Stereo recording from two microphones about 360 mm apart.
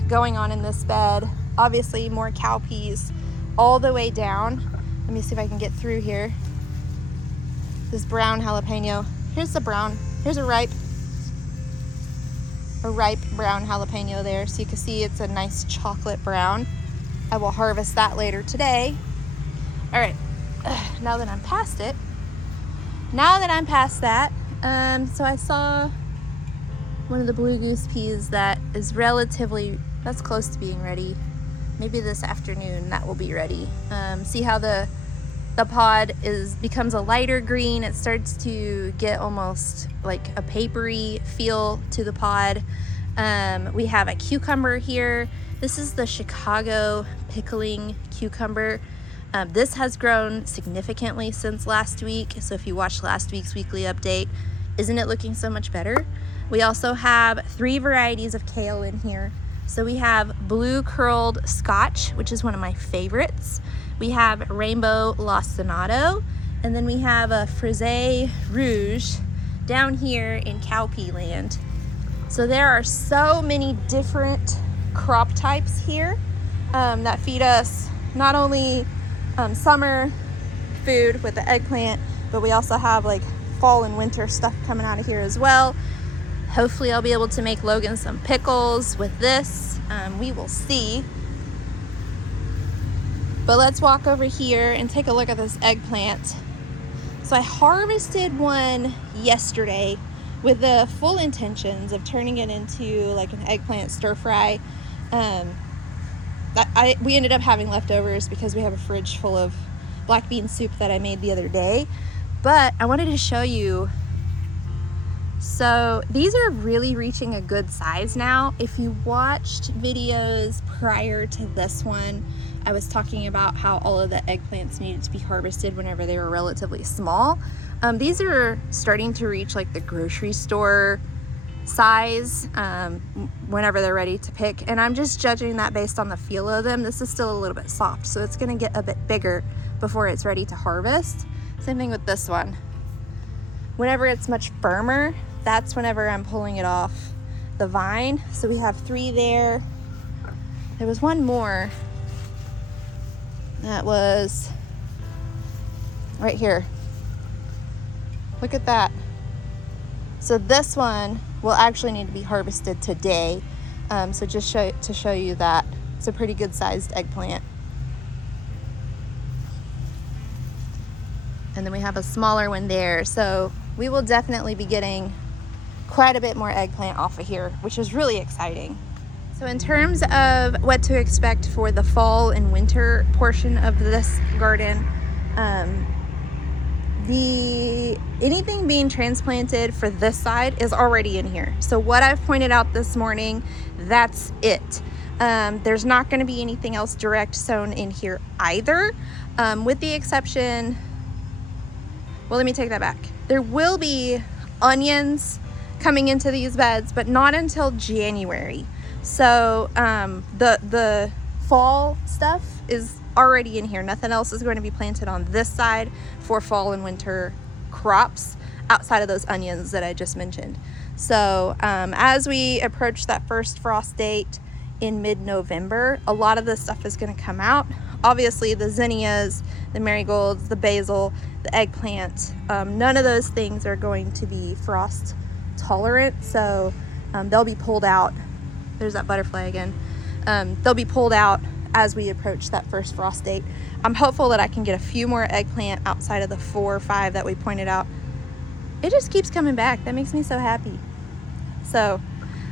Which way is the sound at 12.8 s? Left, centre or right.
Centre.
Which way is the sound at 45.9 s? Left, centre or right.
Centre.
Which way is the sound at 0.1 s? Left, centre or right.
Centre.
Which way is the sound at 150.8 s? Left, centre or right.
Centre.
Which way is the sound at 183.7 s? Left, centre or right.
Centre.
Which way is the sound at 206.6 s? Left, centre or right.
Centre.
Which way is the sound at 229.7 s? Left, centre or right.
Centre.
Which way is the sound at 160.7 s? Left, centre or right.
Centre.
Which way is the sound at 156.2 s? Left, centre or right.
Centre.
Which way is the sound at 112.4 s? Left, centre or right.
Centre.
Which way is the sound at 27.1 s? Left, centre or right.
Centre.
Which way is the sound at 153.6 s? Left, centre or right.
Centre.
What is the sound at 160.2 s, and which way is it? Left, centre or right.
A woman's voice, centre.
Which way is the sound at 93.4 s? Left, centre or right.
Centre.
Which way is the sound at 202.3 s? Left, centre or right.
Centre.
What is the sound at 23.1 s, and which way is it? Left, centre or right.
A woman's voice, centre.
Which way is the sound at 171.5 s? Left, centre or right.
Centre.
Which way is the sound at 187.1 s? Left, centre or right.
Centre.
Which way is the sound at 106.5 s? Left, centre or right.
Centre.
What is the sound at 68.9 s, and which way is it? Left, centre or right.
A woman's voice, centre.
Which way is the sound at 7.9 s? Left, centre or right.
Centre.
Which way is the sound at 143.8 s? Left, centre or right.
Centre.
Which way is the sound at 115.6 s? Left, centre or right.
Centre.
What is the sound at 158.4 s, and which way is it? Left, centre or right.
A woman's voice, centre.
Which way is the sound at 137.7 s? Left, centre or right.
Centre.